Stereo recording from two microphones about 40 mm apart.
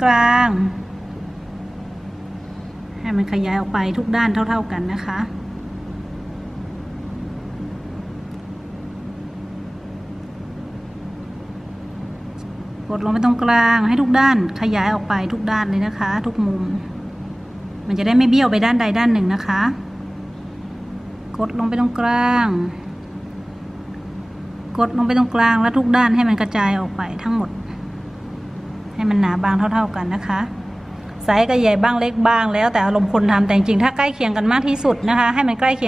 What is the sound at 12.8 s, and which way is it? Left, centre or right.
A woman's voice, centre.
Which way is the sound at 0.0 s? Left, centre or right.
Centre.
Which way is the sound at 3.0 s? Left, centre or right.
Centre.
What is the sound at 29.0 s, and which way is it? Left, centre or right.
A woman's voice, centre.